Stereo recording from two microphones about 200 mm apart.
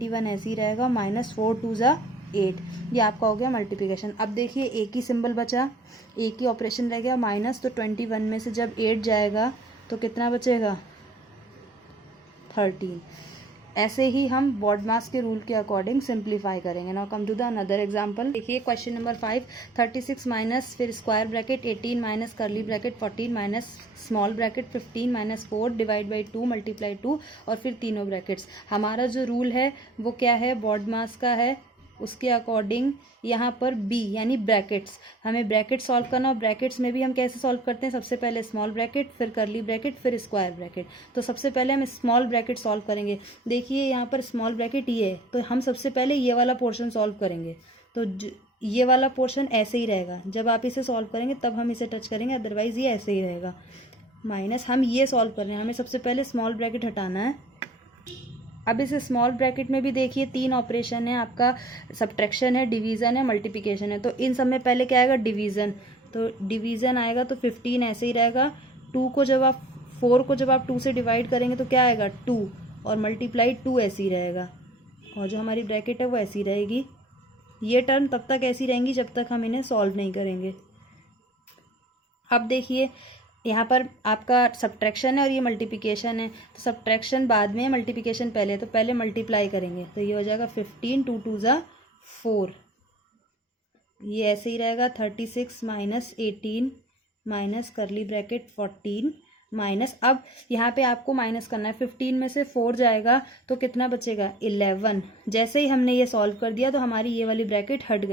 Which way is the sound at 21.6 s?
20° left (ahead or behind).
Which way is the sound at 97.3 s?
30° left (ahead or behind).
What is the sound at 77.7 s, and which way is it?
A woman's voice, 25° left (ahead or behind).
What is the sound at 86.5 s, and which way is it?
A woman's voice, 25° left (ahead or behind).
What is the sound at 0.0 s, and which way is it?
A woman's voice, 20° left (ahead or behind).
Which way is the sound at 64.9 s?
20° left (ahead or behind).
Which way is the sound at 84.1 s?
25° left (ahead or behind).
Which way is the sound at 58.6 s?
20° left (ahead or behind).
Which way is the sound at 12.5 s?
20° left (ahead or behind).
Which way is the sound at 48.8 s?
30° left (ahead or behind).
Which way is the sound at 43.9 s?
35° left (ahead or behind).